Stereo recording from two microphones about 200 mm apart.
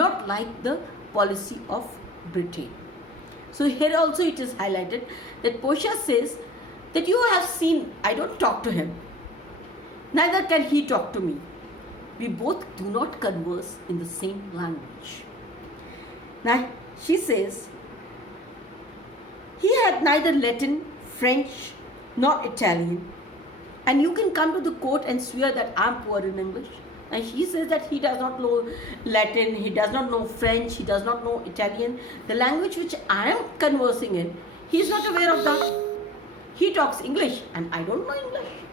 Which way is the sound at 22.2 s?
15° left (ahead or behind).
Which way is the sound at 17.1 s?
15° left (ahead or behind).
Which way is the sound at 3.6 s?
20° left (ahead or behind).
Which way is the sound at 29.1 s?
15° left (ahead or behind).